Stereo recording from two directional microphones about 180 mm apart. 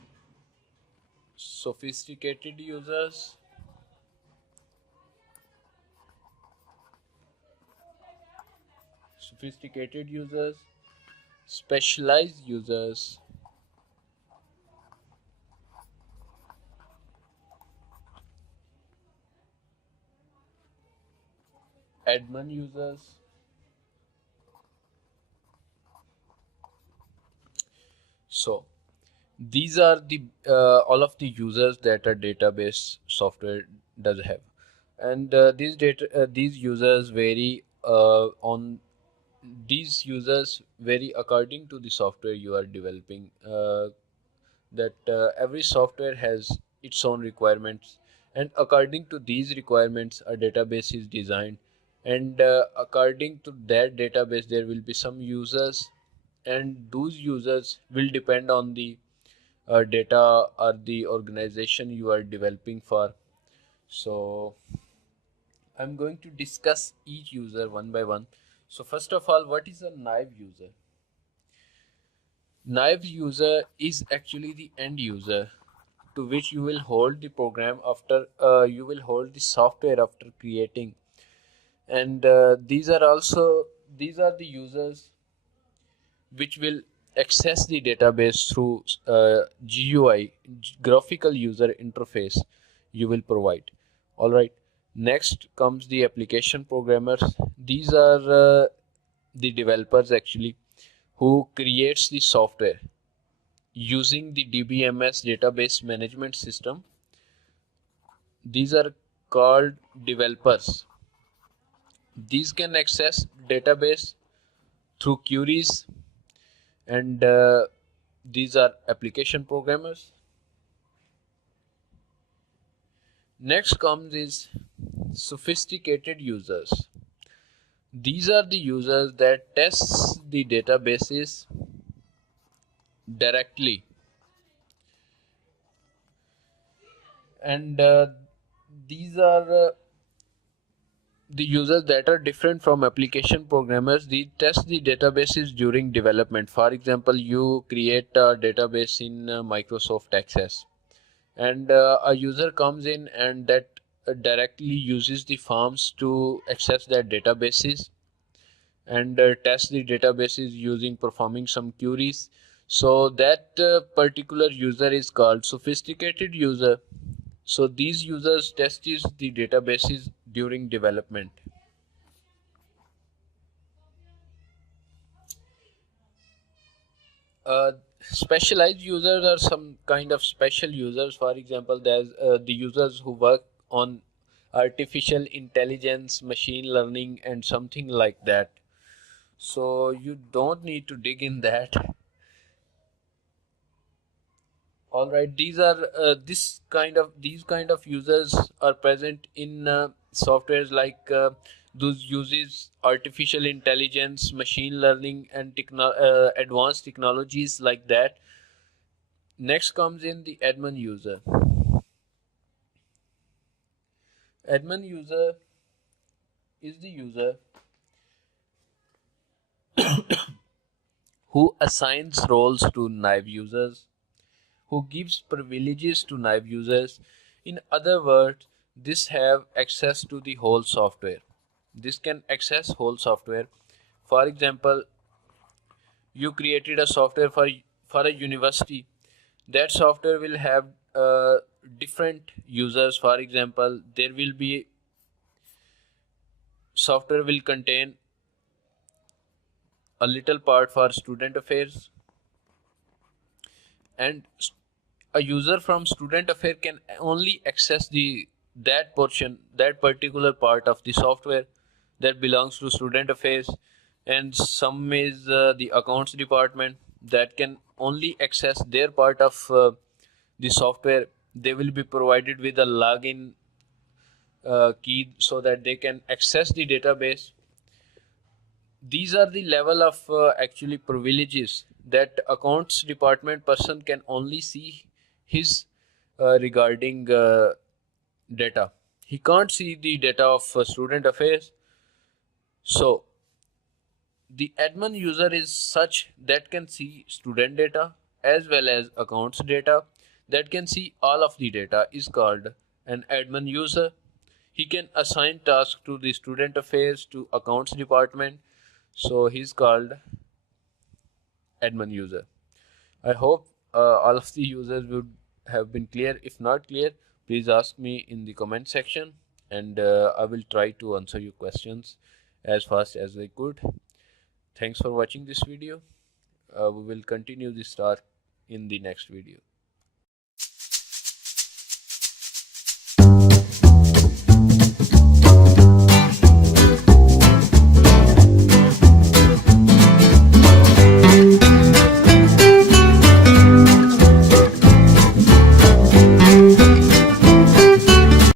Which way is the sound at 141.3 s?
30° right (ahead or behind).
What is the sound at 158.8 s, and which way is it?
Speech, 30° right (ahead or behind).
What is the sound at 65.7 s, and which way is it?
Speech, 50° right (ahead or behind).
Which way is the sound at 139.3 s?
45° right (ahead or behind).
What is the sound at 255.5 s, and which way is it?
Speech, 45° right (ahead or behind).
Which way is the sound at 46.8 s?
35° right (ahead or behind).